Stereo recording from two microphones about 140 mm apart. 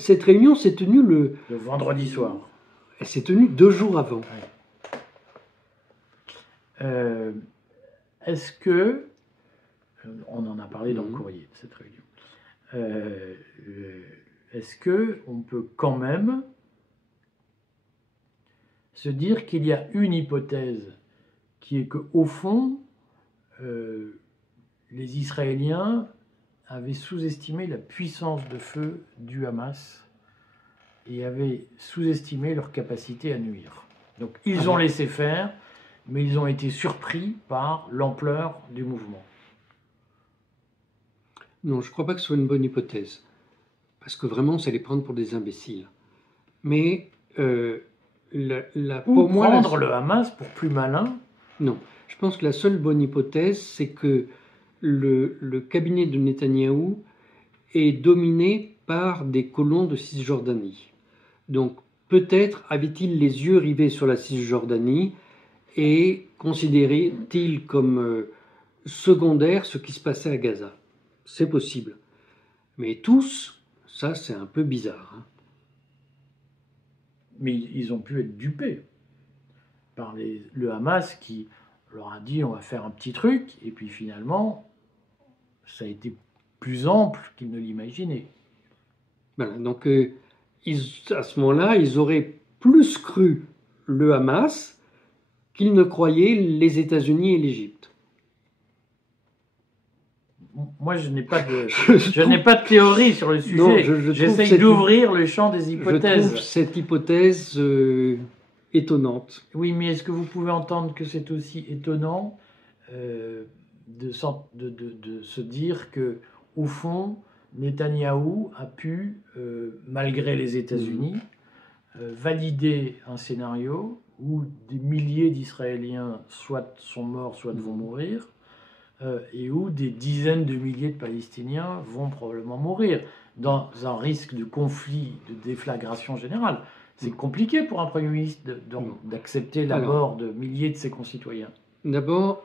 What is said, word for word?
Cette réunion s'est tenue le... Le vendredi soir. Elle s'est tenue deux jours avant. Ouais. Euh, Est-ce que... On en a parlé dans mmh. le courrier de cette réunion. Euh, Est-ce qu'on peut quand même se dire qu'il y a une hypothèse qui est qu'au fond, euh, les Israéliens avaient sous-estimé la puissance de feu du Hamas et avaient sous-estimé leur capacité à nuire. Donc ils ont laissé faire, mais ils ont été surpris par l'ampleur du mouvement. Non, je ne crois pas que ce soit une bonne hypothèse, parce que vraiment, c'est les prendre pour des imbéciles. Mais euh, la, la, pour moi, prendre la... le Hamas pour plus malin. Non, je pense que la seule bonne hypothèse, c'est que le, le cabinet de Netanyahou est dominé par des colons de Cisjordanie. Donc peut-être avait-il les yeux rivés sur la Cisjordanie et considérait-il comme euh, secondaire ce qui se passait à Gaza. C'est possible. Mais tous, ça c'est un peu bizarre. Hein. Mais ils ont pu être dupés par les, le Hamas qui leur a dit on va faire un petit truc, et puis finalement, ça a été plus ample qu'ils ne l'imaginaient. Voilà, donc euh, ils, à ce moment-là, ils auraient plus cru le Hamas qu'ils ne croyaient les États-Unis et l'Égypte. Moi, je n'ai pas de, je je n'ai pas de théorie sur le sujet. J'essaye d'ouvrir le champ des hypothèses. Je trouve cette hypothèse euh, étonnante. Oui, mais est-ce que vous pouvez entendre que c'est aussi étonnant euh, de, de, de, de se dire que, au fond, Netanyahou a pu, euh, malgré les États-Unis, euh, valider un scénario où des milliers d'Israéliens soit sont morts, soit vont mourir, euh, et où des dizaines de milliers de Palestiniens vont probablement mourir, dans un risque de conflit, de déflagration générale. C'est compliqué pour un Premier ministre d'accepter la mort de milliers de ses concitoyens. D'abord,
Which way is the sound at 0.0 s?
10° left (ahead or behind).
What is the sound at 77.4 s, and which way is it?
Speech, 15° left (ahead or behind).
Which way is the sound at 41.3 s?
5° left (ahead or behind).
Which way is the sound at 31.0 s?
20° left (ahead or behind).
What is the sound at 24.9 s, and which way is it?
Speech, 20° left (ahead or behind).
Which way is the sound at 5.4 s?
10° left (ahead or behind).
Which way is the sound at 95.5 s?
10° left (ahead or behind).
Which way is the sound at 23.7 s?
15° left (ahead or behind).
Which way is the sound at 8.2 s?
20° left (ahead or behind).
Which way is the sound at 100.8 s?
15° left (ahead or behind).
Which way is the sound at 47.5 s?
5° left (ahead or behind).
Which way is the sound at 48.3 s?
5° left (ahead or behind).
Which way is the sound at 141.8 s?
5° left (ahead or behind).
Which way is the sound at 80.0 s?
15° left (ahead or behind).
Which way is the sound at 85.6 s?
20° left (ahead or behind).